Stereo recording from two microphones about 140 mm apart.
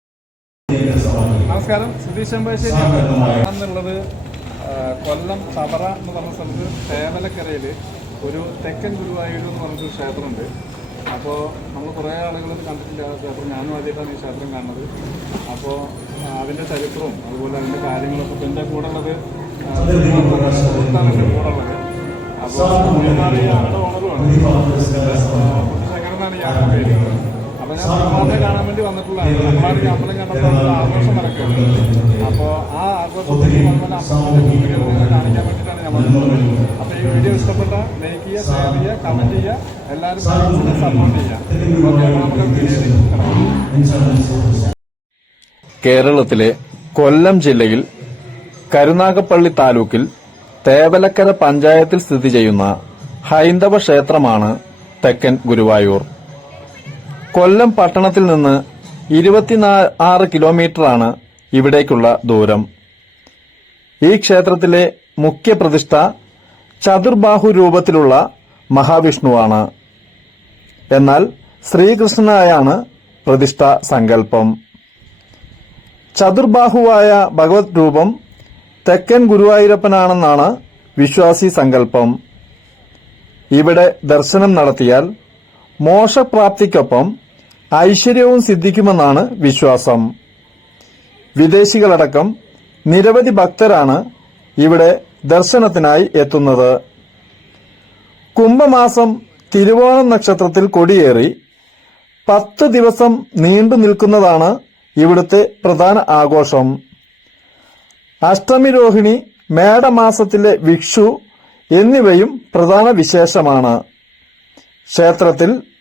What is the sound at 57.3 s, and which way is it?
Speech, 10° left (ahead or behind).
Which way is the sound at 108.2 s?
20° left (ahead or behind).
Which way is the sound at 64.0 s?
15° left (ahead or behind).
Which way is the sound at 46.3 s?
5° left (ahead or behind).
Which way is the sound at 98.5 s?
20° left (ahead or behind).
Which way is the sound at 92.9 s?
20° left (ahead or behind).